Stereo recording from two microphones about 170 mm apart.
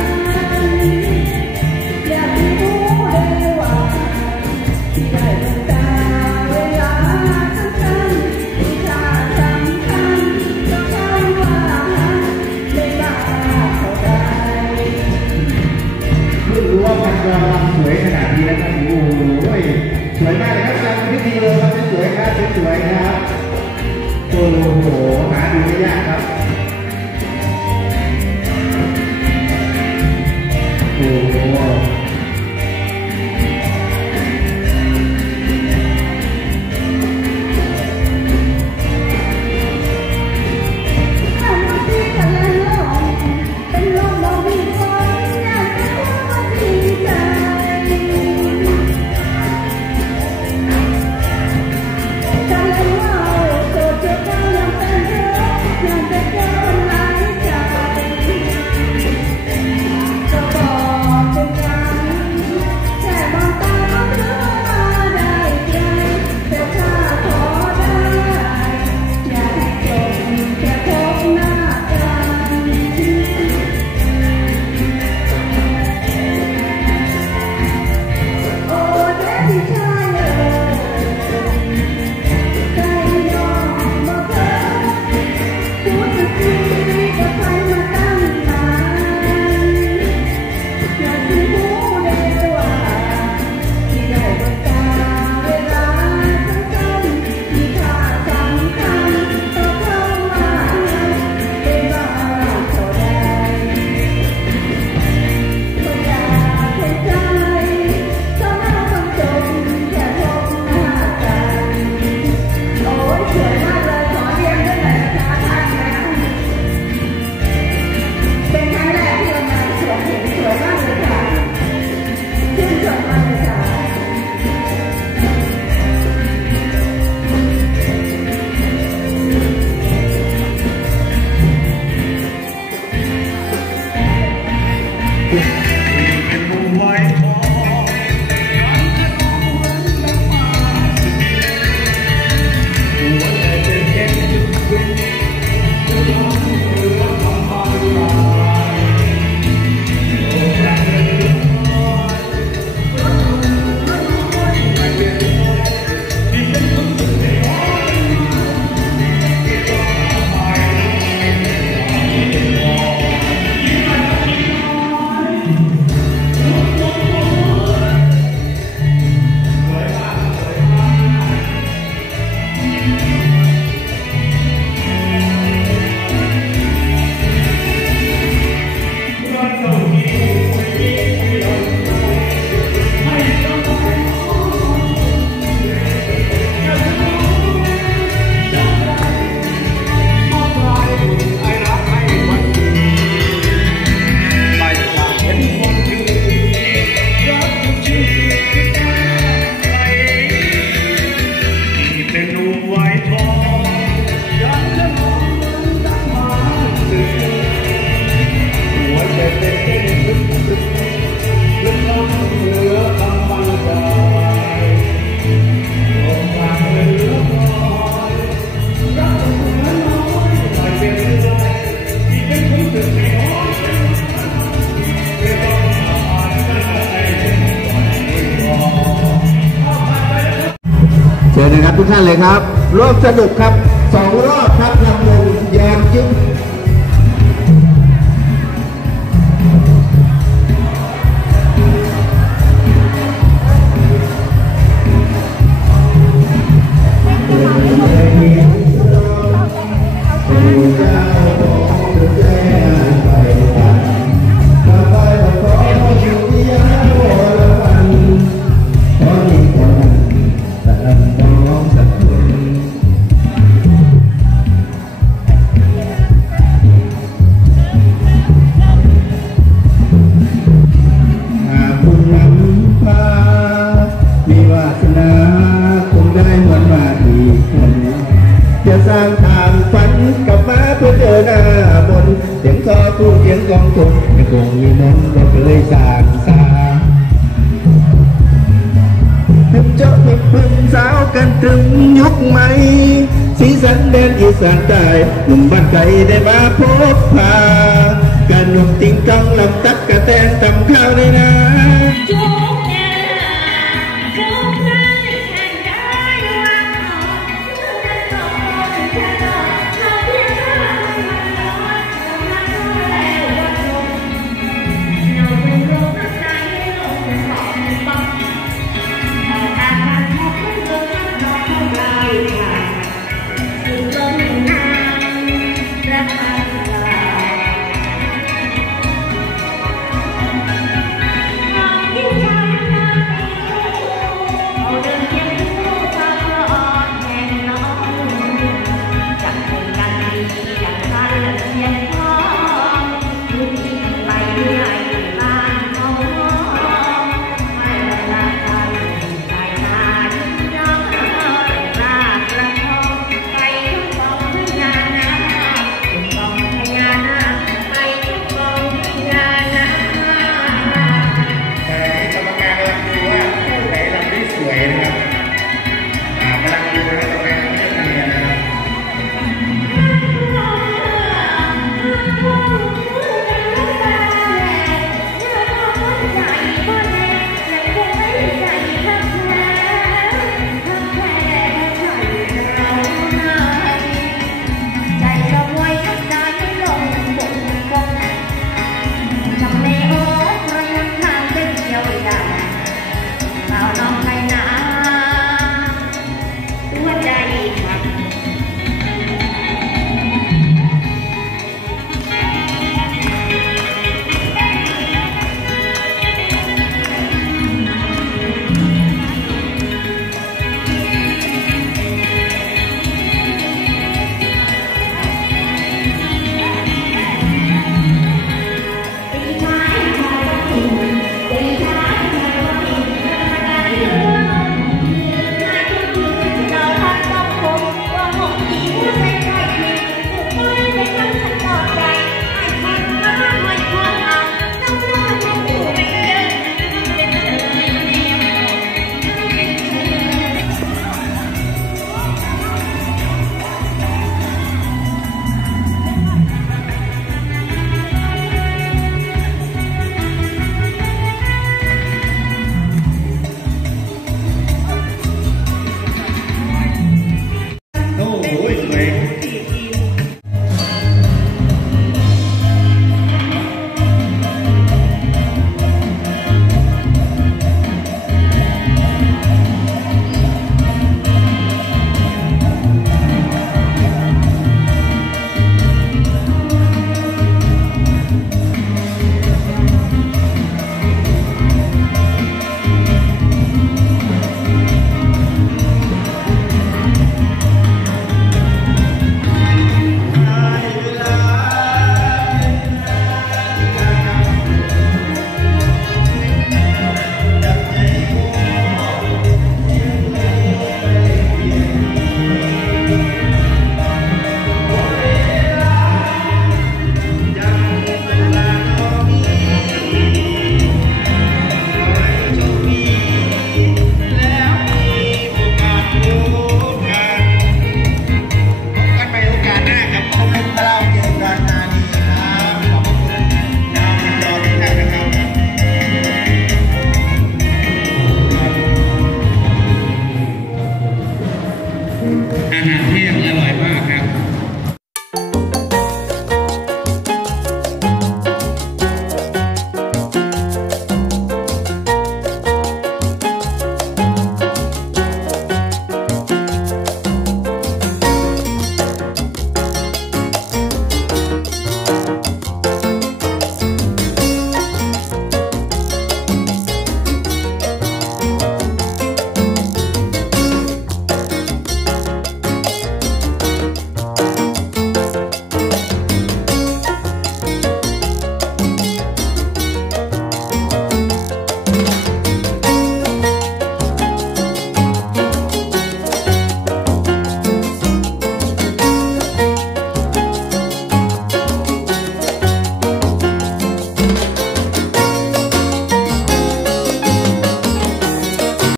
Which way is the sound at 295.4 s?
45° right (ahead or behind).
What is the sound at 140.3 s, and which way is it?
Music, 65° left (ahead or behind).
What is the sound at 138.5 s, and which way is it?
Music, 85° left.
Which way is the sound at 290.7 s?
5° left (ahead or behind).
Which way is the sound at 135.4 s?
65° left (ahead or behind).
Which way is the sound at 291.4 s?
15° right (ahead or behind).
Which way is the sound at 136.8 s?
90° left.